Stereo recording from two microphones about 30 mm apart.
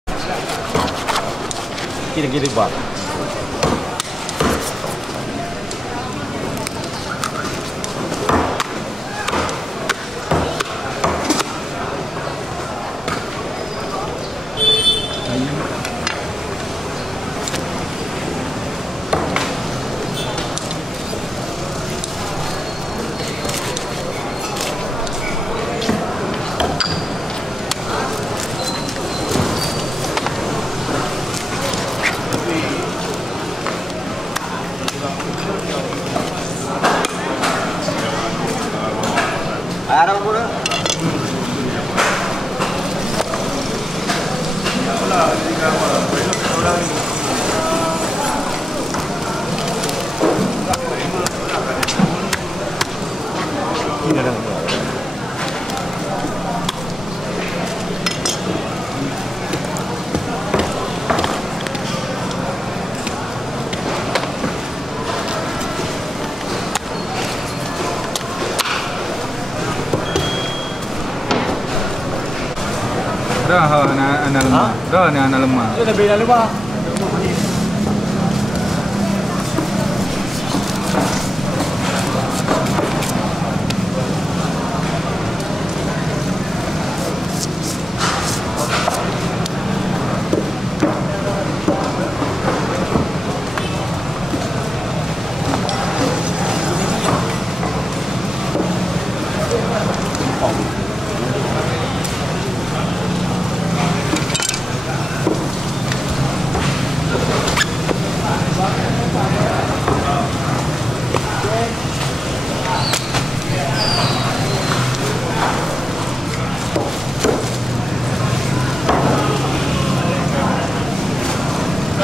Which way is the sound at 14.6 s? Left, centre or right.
Centre.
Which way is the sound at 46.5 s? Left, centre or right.
Right.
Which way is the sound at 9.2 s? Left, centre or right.
Centre.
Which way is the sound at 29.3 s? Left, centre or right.
Centre.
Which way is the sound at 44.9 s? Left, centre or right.
Centre.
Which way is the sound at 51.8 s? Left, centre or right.
Centre.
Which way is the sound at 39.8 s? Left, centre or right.
Left.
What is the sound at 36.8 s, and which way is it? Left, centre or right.
Chop, centre.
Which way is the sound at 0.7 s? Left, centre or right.
Centre.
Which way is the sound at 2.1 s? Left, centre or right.
Centre.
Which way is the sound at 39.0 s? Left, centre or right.
Centre.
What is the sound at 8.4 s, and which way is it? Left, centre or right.
Chop, centre.